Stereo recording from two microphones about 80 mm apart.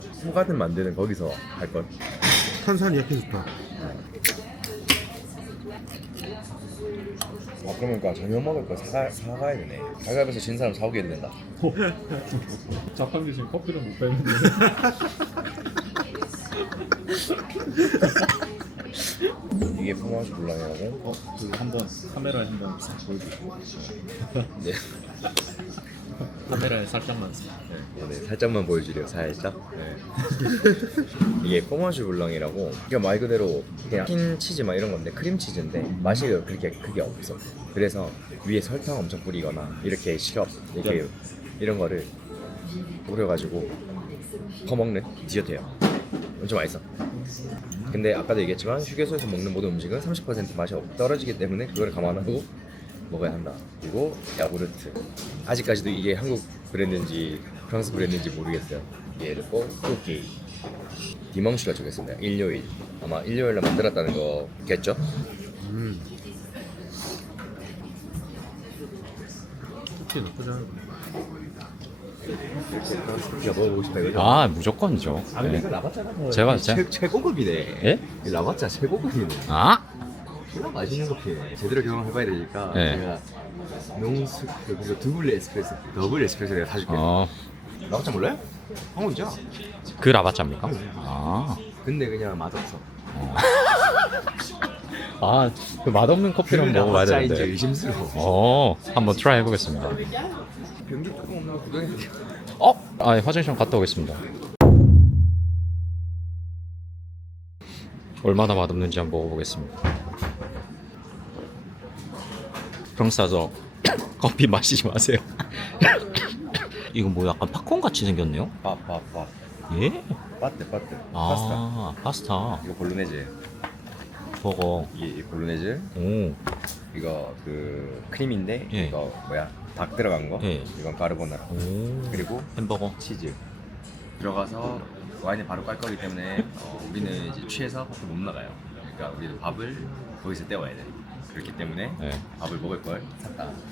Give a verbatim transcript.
소가든 만드는 거기서 할 것. 탄산이 약해 좋다. 아 그러니까 저녁 먹을 거 사, 사가야 되네. 가위바위보에서 진 사람 사오게 된다. 자판기 지금 커피를 못 빼는데. 이게 포마시 블랑이라고? 어? 그 한번 카메라에 한번 싹 보여주시고. 네. 카메라에 살짝만. 네. 네, 살짝만 보여주래요. 살짝. 네. 이게 포마시 블랑이라고. 이게 말 그대로 그냥 흰 치즈 막 이런 건데 크림 치즈인데 맛이 그렇게 크게 없어. 그래서 위에 설탕 엄청 뿌리거나 이렇게 시럽 이렇게 이런 거를 뿌려가지고 퍼먹는 디저트예요. 엄청 맛있어. 근데 아까도 얘기했지만 휴게소에서 먹는 모든 음식은 삼십 퍼센트 맛이 떨어지기 때문에 그걸 감안하고 먹어야 한다. 그리고 야구르트. 아직까지도 이게 한국 브랜드인지 프랑스 브랜드인지 모르겠어요. 얘를 꼭 쿠키. 디멍슈가 적겠습니다. 일요일. 아마 일요일에 만들었다는 거겠죠? 음. 쿠키 나쁘지 않아. 쿠키가 먹어보고 싶다 이거죠? 아 무조건이죠. 아 근데 네. 이거 라바짜가 제가 최, 최고급이네. 예? 라바짜 최고급이네. 아? 진짜 맛있는 커피네. 제대로 경험해봐야 되니까 네. 제가 농수 그리고 두블 에스프레소, 더블 에스프레소 내가 사줄게요. 어. 라바짜 몰라요? 한국 있잖아. 그 라바짜입니까? 네. 아. 근데 그냥 맛없어. 어. 아, 그 맛없는 커피를 먹어봐야 되는데. 라바짜인지 의심스러워. 어, 한번 트라이 해보겠습니다. 변기 조금 없는 거 구경해볼게요. 어? 아, 화장실 갔다 오겠습니다. 얼마나 맛없는지 한번 먹어보겠습니다. 병 싸서 커피 마시지 마세요. 이건 뭐 약간 팝콘 같이 생겼네요? 빠빠빠. 예? 빠떼 빠떼. 아, 파스타. 파스타. 이거 볼로네즈. 버거. 이 볼로네즈. 오. 이거 그 크림인데 예. 이거 뭐야? 닭 들어간 거. 예. 이건 까르보나라. 오. 그리고 햄버거. 치즈. 들어가서 와인을 바로 깔 거기 때문에 어, 우리는 이제 취해서 밖에 못 나가요. 그러니까 우리는 밥을 거기서 때워야 돼. 그렇기 때문에 네. 밥을 먹을 걸 샀다.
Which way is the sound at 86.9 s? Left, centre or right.
Centre.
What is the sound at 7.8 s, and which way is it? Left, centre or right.
Speech, centre.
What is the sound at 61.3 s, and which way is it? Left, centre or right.
Speech, centre.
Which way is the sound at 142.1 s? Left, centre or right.
Centre.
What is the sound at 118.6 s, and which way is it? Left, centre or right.
Speech, centre.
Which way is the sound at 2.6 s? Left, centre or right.
Right.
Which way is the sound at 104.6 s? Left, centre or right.
Centre.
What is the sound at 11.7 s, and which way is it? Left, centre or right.
Speech, right.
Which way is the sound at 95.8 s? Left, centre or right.
Left.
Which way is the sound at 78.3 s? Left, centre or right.
Centre.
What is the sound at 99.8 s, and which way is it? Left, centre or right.
Speech, left.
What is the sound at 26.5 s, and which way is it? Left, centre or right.
Speech, right.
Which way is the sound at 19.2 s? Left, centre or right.
Right.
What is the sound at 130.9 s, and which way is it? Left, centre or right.
A man's voice, centre.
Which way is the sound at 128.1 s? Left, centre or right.
Left.